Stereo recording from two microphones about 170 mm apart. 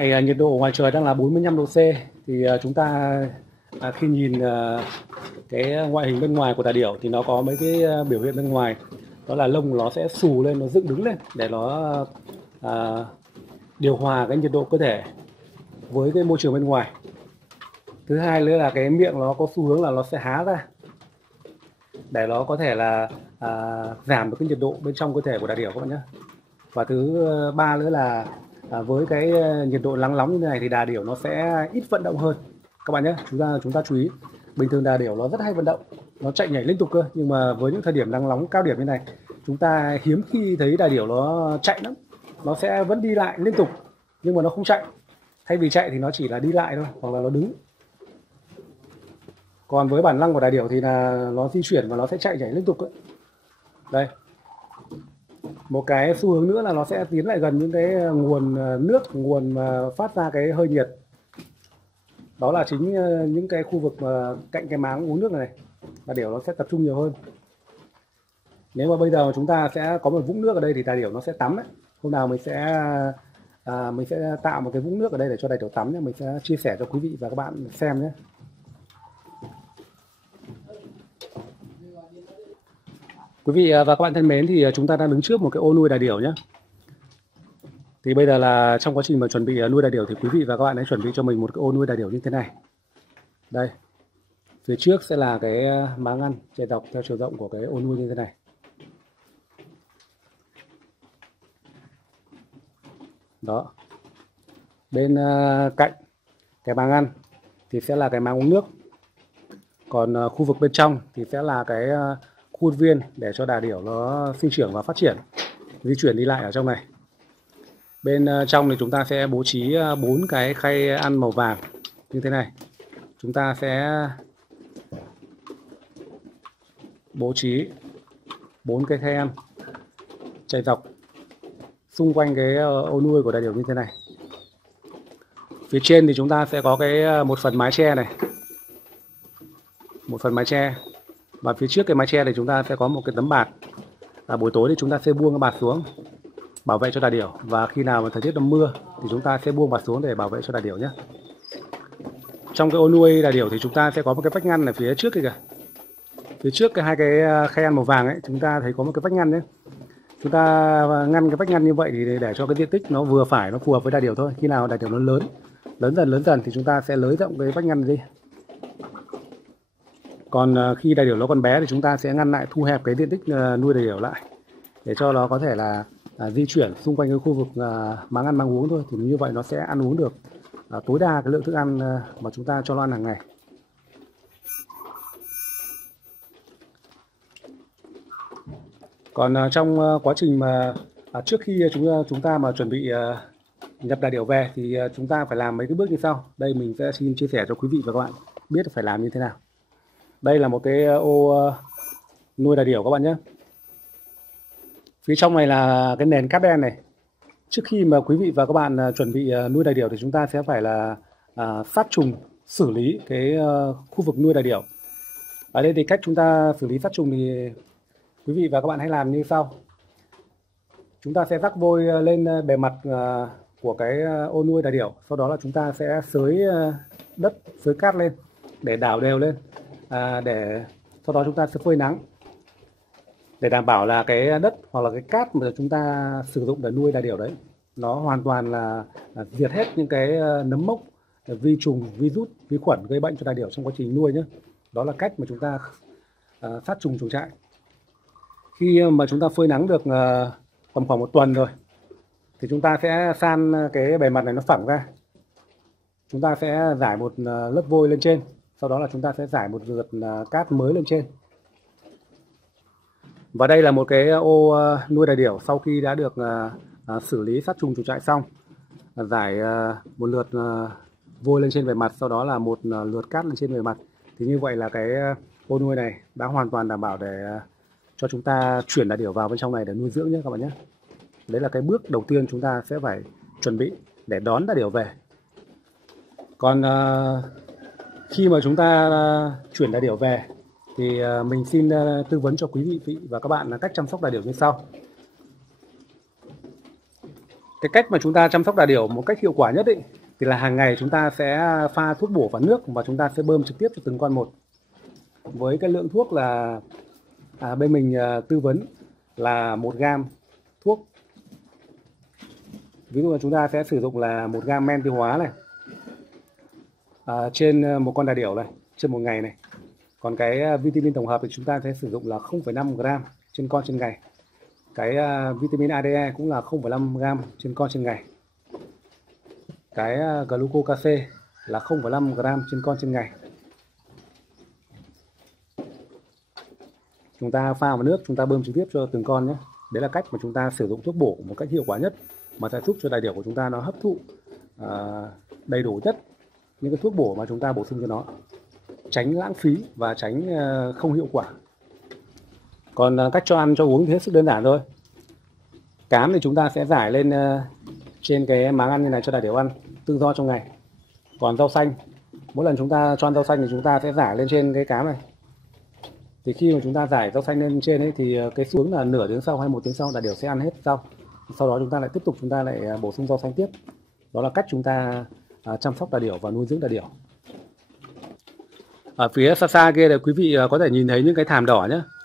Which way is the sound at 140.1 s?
5° left (ahead or behind).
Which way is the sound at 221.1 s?
10° left (ahead or behind).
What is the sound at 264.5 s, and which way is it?
Speech, 15° left (ahead or behind).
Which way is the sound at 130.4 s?
25° left (ahead or behind).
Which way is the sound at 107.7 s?
5° left (ahead or behind).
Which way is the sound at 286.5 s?
25° left (ahead or behind).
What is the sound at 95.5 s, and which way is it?
Speech, 35° left (ahead or behind).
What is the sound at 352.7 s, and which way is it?
Speech, 20° left (ahead or behind).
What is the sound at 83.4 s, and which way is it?
Speech, 15° left (ahead or behind).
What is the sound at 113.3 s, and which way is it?
Speech, 10° left (ahead or behind).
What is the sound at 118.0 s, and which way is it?
Speech, centre (ahead or behind).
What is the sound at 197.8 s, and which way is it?
Speech, 20° left (ahead or behind).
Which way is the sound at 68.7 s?
20° left (ahead or behind).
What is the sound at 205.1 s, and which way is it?
Speech, 10° left (ahead or behind).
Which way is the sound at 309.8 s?
5° left (ahead or behind).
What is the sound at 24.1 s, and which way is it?
Speech, 10° left (ahead or behind).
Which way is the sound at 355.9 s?
20° left (ahead or behind).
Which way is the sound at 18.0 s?
10° left (ahead or behind).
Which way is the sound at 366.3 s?
25° left (ahead or behind).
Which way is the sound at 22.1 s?
10° left (ahead or behind).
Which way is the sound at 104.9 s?
30° left (ahead or behind).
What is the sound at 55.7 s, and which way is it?
Speech, 15° left (ahead or behind).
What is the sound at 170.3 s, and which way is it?
Speech, 10° left (ahead or behind).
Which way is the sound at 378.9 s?
Centre (ahead or behind).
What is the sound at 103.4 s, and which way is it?
Speech, 30° left (ahead or behind).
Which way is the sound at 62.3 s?
10° left (ahead or behind).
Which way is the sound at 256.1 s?
20° left (ahead or behind).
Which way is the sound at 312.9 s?
5° left (ahead or behind).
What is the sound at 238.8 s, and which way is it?
Speech, 15° left (ahead or behind).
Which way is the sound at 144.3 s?
15° left (ahead or behind).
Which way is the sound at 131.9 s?
20° left (ahead or behind).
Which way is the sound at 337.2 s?
15° left (ahead or behind).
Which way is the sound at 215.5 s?
10° left (ahead or behind).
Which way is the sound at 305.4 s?
10° left (ahead or behind).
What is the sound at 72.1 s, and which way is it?
Speech, 20° left (ahead or behind).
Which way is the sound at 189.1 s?
15° left (ahead or behind).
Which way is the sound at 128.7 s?
15° left (ahead or behind).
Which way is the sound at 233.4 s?
20° left (ahead or behind).